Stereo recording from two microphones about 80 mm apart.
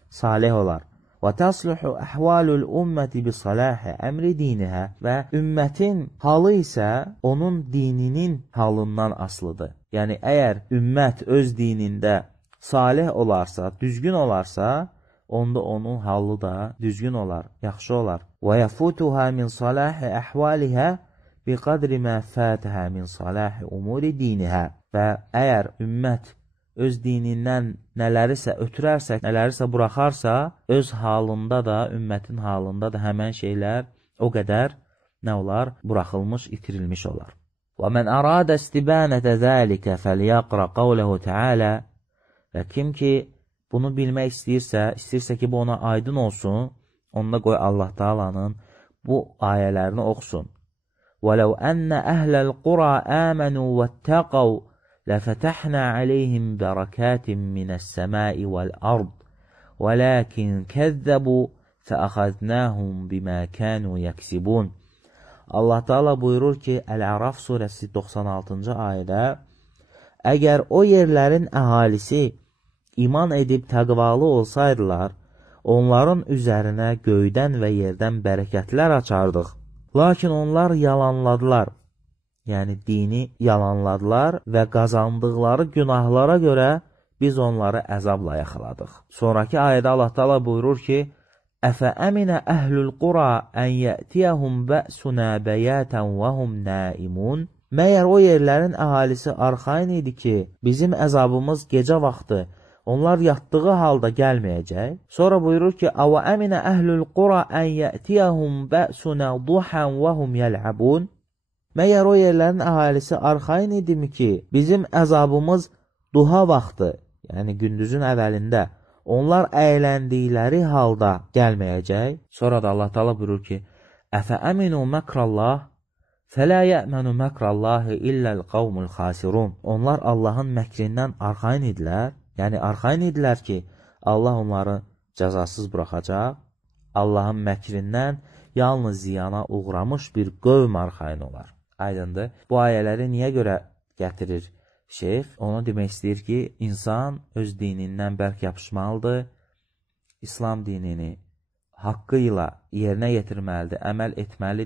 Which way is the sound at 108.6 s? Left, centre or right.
Right.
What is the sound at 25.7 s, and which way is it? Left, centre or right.
Speech, right.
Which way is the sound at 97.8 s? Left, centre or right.
Right.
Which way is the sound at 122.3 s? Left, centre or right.
Right.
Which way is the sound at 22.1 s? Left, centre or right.
Right.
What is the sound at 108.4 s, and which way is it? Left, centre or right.
Speech, centre.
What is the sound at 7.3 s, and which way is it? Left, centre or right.
Speech, right.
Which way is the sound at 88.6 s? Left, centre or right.
Right.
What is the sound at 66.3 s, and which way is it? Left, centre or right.
Speech, right.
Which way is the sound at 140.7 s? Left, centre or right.
Right.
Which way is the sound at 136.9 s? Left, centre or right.
Right.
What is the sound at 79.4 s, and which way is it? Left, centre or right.
A man's voice, right.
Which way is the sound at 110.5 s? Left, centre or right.
Right.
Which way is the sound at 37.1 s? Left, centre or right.
Right.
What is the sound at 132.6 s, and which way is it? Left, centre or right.
Speech, right.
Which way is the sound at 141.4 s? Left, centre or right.
Right.